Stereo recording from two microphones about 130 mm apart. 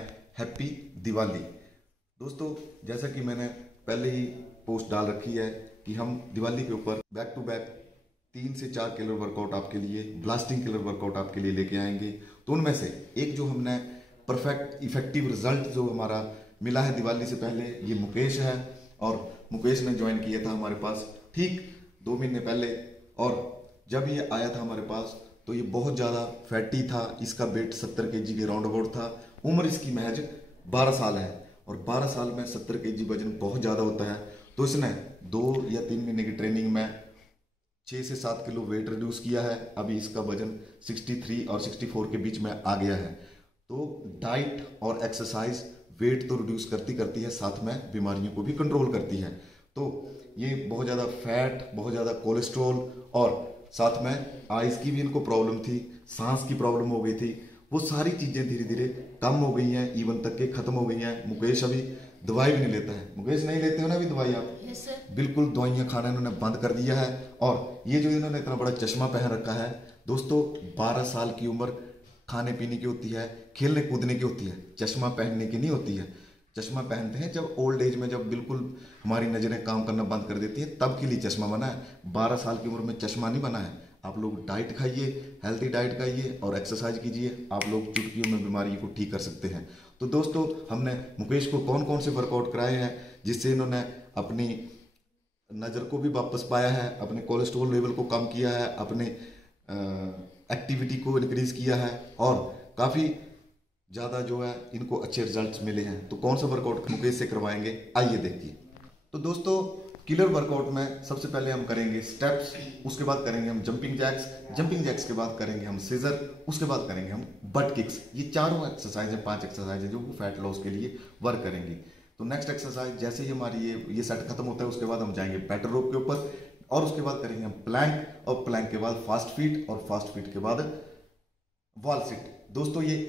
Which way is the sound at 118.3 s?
5° right (ahead or behind).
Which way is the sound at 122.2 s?
Centre (ahead or behind).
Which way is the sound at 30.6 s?
15° left (ahead or behind).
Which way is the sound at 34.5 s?
Centre (ahead or behind).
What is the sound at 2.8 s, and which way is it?
A man's voice, 15° left (ahead or behind).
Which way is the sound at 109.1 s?
5° right (ahead or behind).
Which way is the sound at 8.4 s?
5° left (ahead or behind).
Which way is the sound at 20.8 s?
15° left (ahead or behind).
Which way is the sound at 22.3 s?
10° left (ahead or behind).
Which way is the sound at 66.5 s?
5° left (ahead or behind).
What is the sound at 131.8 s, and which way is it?
A man's voice, 5° left (ahead or behind).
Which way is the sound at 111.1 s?
Centre (ahead or behind).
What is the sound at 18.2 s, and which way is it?
A man's voice, 20° left (ahead or behind).